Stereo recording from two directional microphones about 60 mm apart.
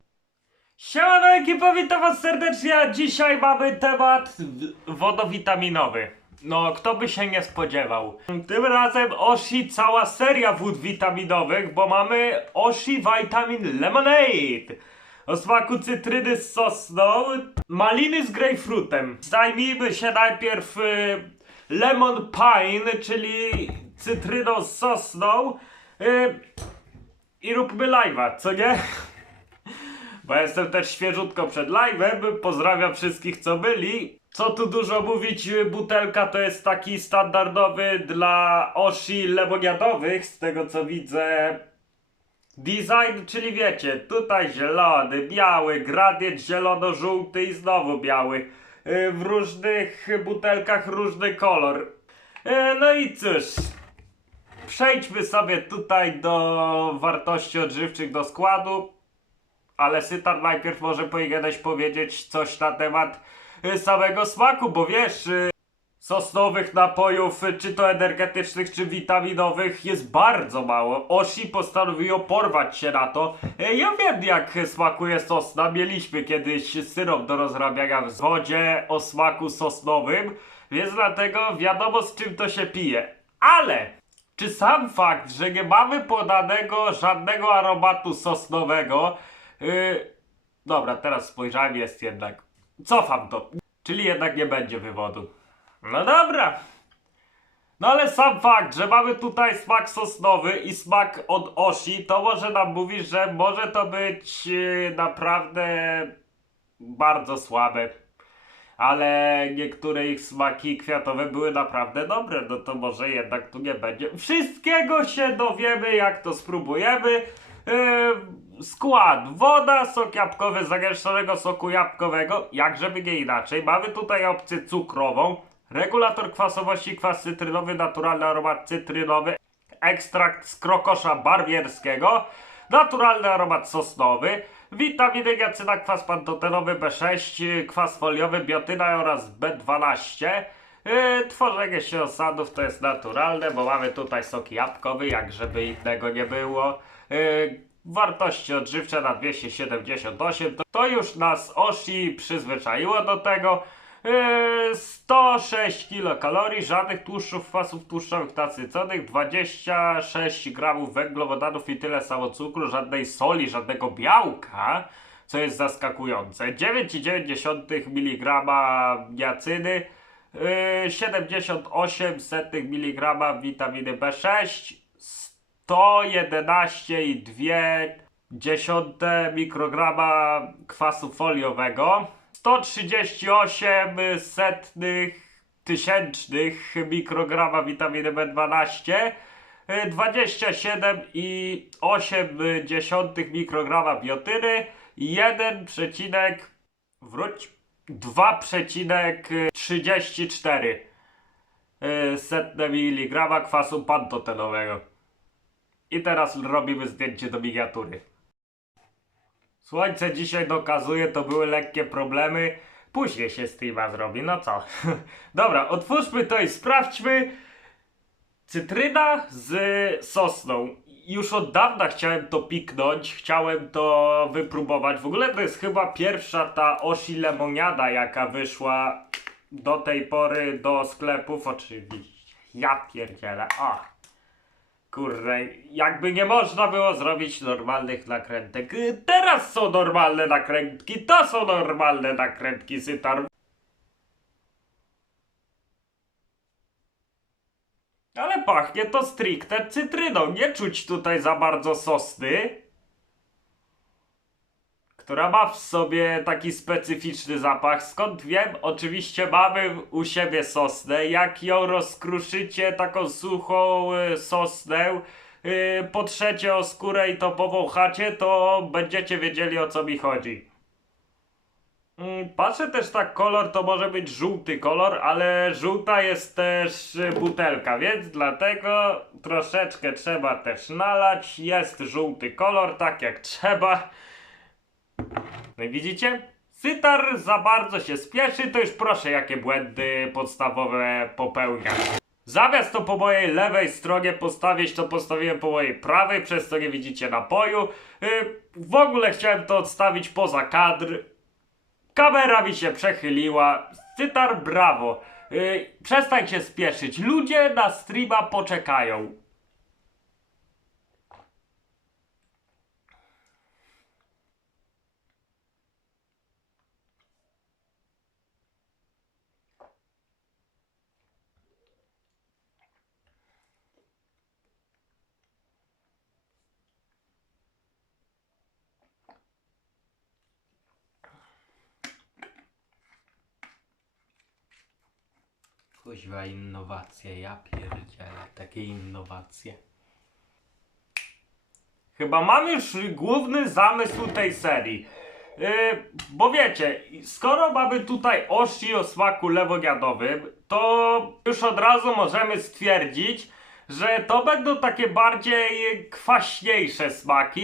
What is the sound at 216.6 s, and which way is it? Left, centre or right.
Speech, centre.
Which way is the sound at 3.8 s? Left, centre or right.
Right.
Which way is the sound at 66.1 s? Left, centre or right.
Left.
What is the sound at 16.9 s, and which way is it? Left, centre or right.
Speech, left.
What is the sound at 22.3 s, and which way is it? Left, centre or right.
Speech, centre.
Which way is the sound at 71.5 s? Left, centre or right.
Left.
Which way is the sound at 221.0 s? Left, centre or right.
Left.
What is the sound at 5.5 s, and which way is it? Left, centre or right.
Speech, centre.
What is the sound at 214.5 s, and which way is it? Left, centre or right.
Speech, left.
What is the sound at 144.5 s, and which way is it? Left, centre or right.
Speech, left.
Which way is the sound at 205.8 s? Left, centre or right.
Left.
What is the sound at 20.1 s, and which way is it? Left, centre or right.
Speech, centre.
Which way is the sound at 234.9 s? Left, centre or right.
Left.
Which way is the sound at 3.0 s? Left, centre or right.
Centre.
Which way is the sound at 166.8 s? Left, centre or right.
Left.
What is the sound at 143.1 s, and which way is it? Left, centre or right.
Speech, centre.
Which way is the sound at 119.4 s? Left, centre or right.
Left.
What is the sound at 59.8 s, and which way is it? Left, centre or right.
Speech, left.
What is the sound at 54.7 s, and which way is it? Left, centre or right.
Speech, left.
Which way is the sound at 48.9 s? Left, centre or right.
Left.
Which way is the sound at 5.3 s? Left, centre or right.
Centre.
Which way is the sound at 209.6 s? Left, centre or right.
Left.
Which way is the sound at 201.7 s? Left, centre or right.
Left.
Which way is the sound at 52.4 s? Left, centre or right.
Left.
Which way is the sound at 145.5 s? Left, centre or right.
Left.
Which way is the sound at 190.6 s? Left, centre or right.
Left.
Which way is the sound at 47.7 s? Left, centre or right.
Left.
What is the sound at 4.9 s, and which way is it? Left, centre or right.
A man's voice, right.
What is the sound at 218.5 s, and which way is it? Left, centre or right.
Speech, centre.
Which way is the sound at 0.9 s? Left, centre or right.
Left.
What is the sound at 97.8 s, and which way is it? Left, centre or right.
A woman's voice, left.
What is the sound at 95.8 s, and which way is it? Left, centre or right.
Speech, left.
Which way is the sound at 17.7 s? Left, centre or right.
Centre.